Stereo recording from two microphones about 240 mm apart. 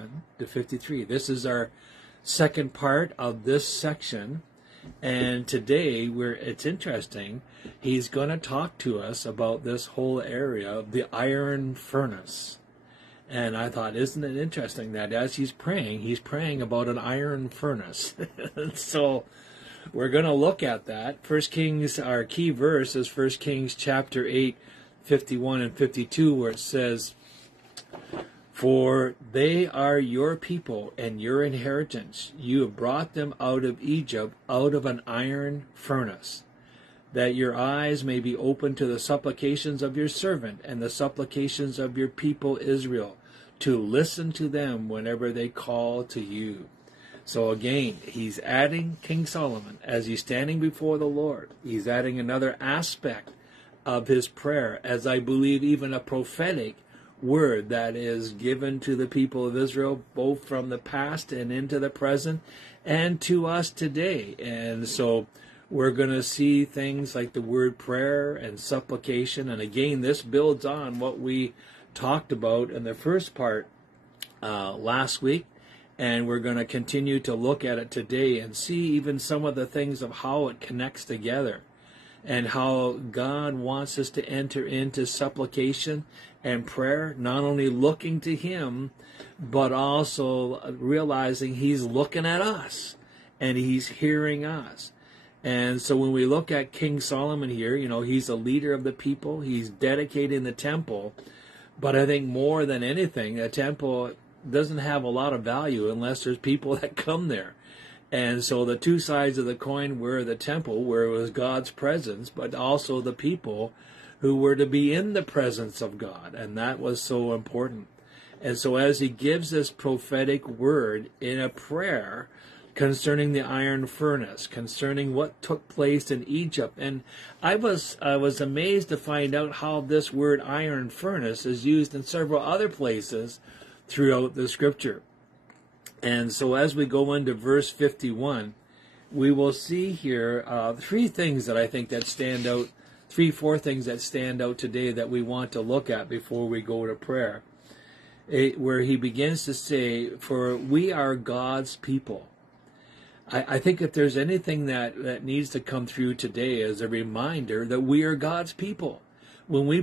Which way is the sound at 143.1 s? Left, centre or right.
Centre.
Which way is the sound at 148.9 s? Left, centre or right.
Centre.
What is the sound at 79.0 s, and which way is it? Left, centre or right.
Speech, centre.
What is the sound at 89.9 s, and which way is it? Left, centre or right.
Speech, centre.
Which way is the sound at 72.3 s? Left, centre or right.
Centre.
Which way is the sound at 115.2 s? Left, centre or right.
Centre.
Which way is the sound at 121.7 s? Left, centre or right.
Centre.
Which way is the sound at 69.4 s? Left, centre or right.
Centre.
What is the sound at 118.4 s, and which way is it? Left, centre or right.
Speech, centre.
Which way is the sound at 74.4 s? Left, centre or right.
Centre.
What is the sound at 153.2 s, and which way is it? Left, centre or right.
Speech, centre.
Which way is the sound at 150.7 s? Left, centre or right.
Centre.